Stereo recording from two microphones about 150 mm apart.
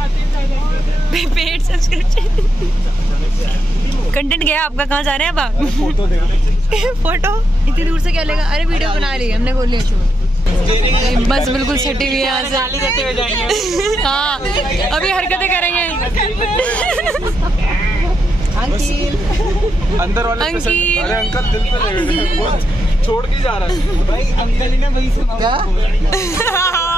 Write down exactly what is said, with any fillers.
Paid subscription. Content गया आपका, कहाँ जा रहे हैं अब आप? फोटो फोटो इतनी दूर से क्या लेगा? अरे वीडियो बना ली हमने, खोल लिया बस बिल्कुल सटी हुई है यहाँ से। हाँ अभी हरकतें करेंगे। अंदर वाले अंकिल, अरे अंकल दिल पे लगे, छोड़ के जा रहा है भाई। अंकल ही ने वही सुना क्या?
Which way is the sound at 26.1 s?
20° left (ahead or behind).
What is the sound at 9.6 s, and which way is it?
Speech, 30° right (ahead or behind).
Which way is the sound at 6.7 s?
5° right (ahead or behind).